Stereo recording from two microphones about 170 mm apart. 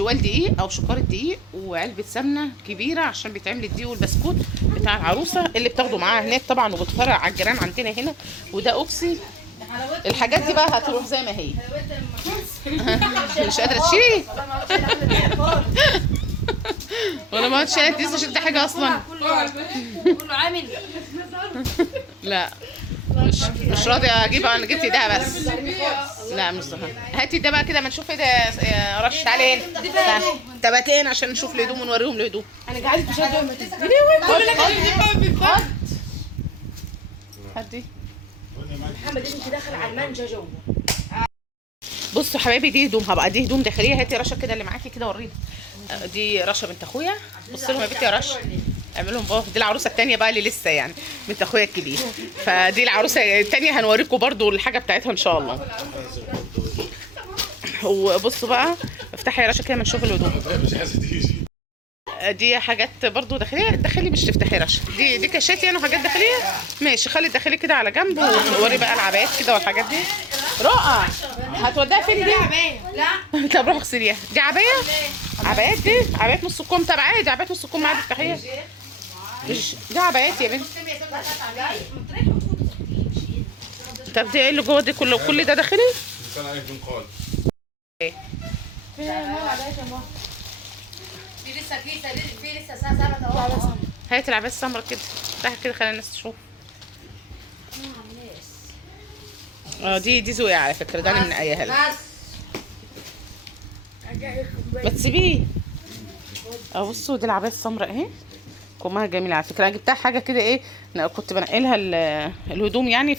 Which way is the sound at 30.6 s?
20° right (ahead or behind).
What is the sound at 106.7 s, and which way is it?
Speech, 40° right (ahead or behind).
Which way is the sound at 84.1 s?
10° right (ahead or behind).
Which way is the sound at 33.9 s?
50° left (ahead or behind).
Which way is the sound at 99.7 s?
35° right (ahead or behind).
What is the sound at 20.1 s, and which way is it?
Speech, 5° left (ahead or behind).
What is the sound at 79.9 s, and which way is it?
Speech, 20° right (ahead or behind).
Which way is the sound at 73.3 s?
30° right (ahead or behind).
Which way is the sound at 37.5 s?
20° right (ahead or behind).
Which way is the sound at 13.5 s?
5° left (ahead or behind).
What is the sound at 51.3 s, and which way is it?
Speech, 10° right (ahead or behind).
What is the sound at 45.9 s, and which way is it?
Speech, 10° left (ahead or behind).